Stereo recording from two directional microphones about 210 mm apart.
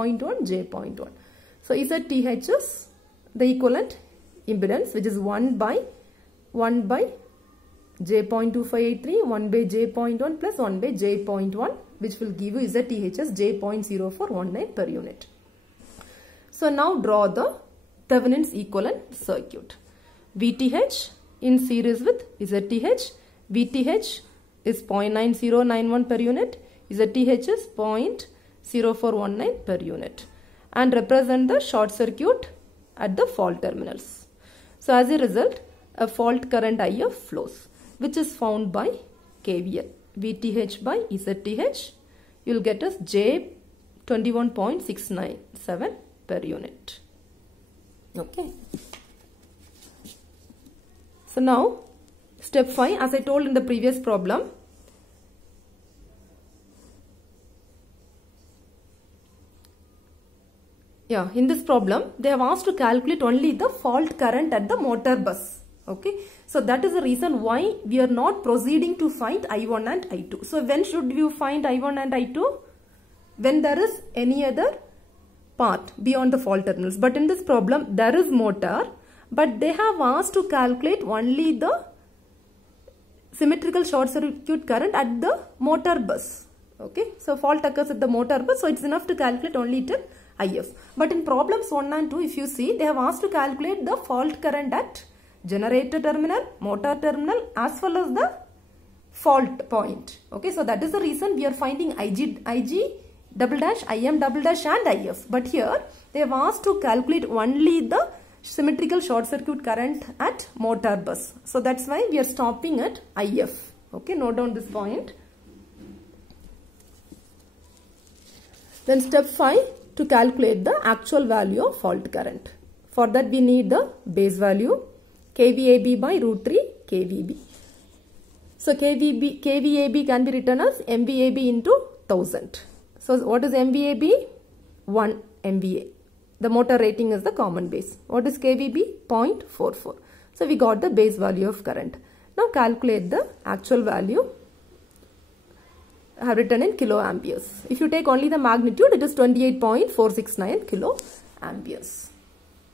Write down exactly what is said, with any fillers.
point one, j point one. So Z T H is the equivalent impedance, which is one by one by j point two five eight three, one by j point one plus one by j point one, which will give you Z T H as j point zero four one nine per unit. So now draw the Thevenin's equivalent circuit. V T H in series with Z T H. V T H is zero point nine zero nine one per unit. Z T H is zero point zero four one nine per unit. And represent the short circuit at the fault terminals. So as a result, a fault current I F flows, which is found by K V L. V T H by Z T H, you will get as J twenty-one point six nine seven per unit. Okay. So now, step five, as I told in the previous problem, yeah, in this problem, they have asked to calculate only the fault current at the motor bus. Okay, so that is the reason why we are not proceeding to find I one and I two. So when should you find I one and I two? When there is any other part beyond the fault terminals. But in this problem, there is motor, but they have asked to calculate only the symmetrical short circuit current at the motor bus. Okay, so fault occurs at the motor bus, so it's enough to calculate only till I F. But in problems one and two, if you see, they have asked to calculate the fault current at generator terminal, motor terminal, as well as the fault point. Okay, so that is the reason we are finding I G, I G double dash, I M double dash and I F. But here they have asked to calculate only the symmetrical short circuit current at motor bus. So that's why we are stopping at I F. Okay, note down this point. Then step five, to calculate the actual value of fault current. For that we need the base value K V A B by root three K V B. So K V B, K V A B can be written as M V A B into one thousand. So what is M V A B? one M V A. The motor rating is the common base. What is K V B? zero point four four. So we got the base value of current. Now calculate the actual value. I have written in kilo amperes. If you take only the magnitude, it is twenty-eight point four six nine kilo amperes.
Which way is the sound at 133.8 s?
15° right (ahead or behind).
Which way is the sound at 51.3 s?
10° right (ahead or behind).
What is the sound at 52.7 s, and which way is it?
A woman's voice, 5° right (ahead or behind).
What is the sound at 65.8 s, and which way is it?
A woman's voice, 10° right (ahead or behind).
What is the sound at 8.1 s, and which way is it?
A woman's voice, 10° right (ahead or behind).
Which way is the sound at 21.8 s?
Centre (ahead or behind).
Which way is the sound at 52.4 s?
5° right (ahead or behind).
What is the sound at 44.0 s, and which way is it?
A woman's voice, 5° left (ahead or behind).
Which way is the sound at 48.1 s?
15° right (ahead or behind).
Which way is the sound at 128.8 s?
10° right (ahead or behind).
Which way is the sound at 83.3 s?
10° right (ahead or behind).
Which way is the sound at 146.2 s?
10° right (ahead or behind).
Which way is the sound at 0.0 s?
15° right (ahead or behind).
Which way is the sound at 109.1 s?
10° right (ahead or behind).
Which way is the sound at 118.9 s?
15° right (ahead or behind).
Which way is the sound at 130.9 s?
20° right (ahead or behind).